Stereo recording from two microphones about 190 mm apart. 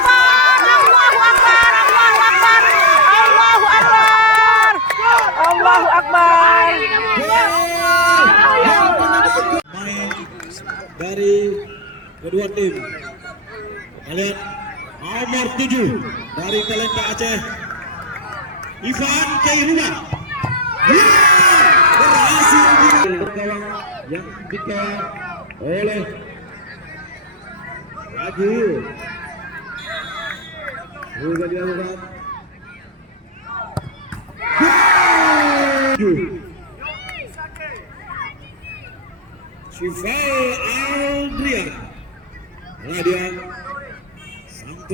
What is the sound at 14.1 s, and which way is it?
Speech, 40° right (ahead or behind).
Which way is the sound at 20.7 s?
50° right (ahead or behind).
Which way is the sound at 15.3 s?
25° right (ahead or behind).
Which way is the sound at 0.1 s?
Centre (ahead or behind).